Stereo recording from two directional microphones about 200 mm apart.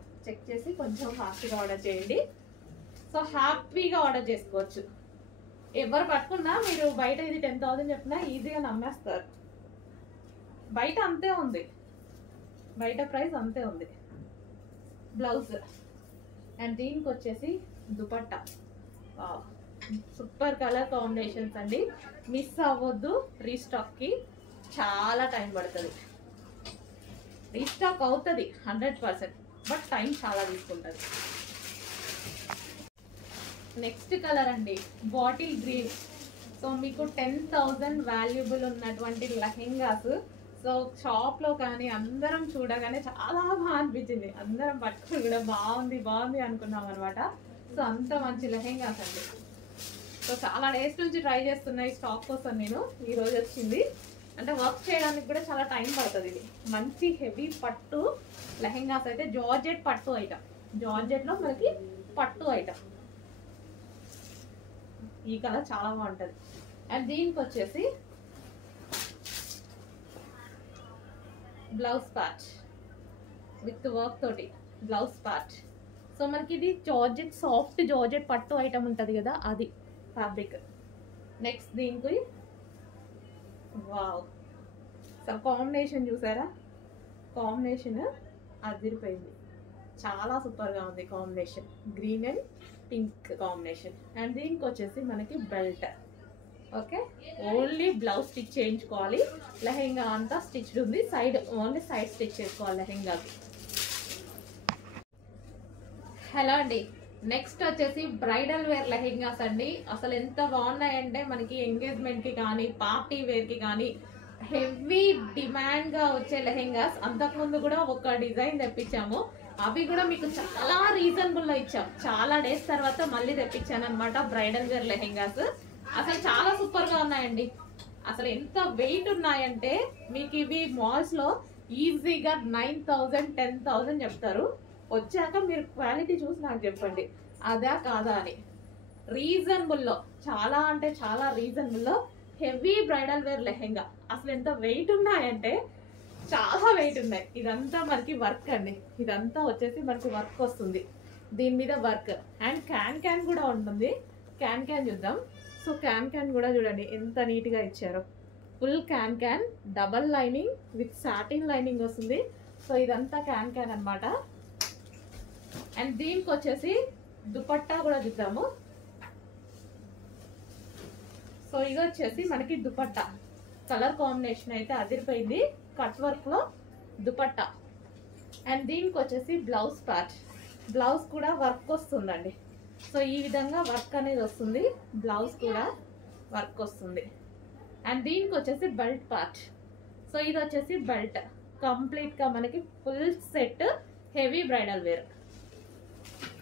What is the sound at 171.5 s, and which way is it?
A woman's voice, 15° left (ahead or behind).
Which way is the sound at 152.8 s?
20° left (ahead or behind).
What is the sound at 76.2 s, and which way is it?
A woman's voice, 20° left (ahead or behind).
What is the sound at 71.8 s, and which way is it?
A woman's voice, 20° left (ahead or behind).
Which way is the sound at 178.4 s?
20° left (ahead or behind).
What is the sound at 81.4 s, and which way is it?
A woman's voice, 20° left (ahead or behind).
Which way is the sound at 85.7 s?
15° left (ahead or behind).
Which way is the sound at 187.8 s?
20° left (ahead or behind).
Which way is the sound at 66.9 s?
20° left (ahead or behind).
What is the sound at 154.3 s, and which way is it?
A woman's voice, 25° left (ahead or behind).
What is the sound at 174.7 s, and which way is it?
A woman's voice, 20° left (ahead or behind).